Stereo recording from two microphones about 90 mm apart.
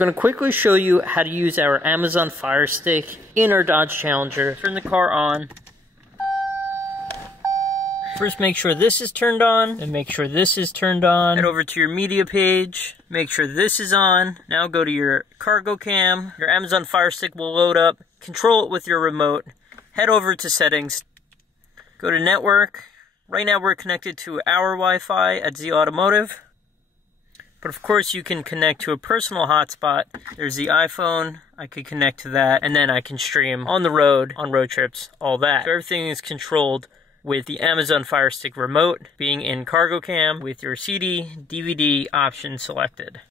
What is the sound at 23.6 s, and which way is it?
Speech, centre (ahead or behind).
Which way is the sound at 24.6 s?
5° right (ahead or behind).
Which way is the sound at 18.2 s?
Centre (ahead or behind).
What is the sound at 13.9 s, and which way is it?
Speech, 45° right (ahead or behind).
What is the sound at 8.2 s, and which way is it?
Speech, 15° left (ahead or behind).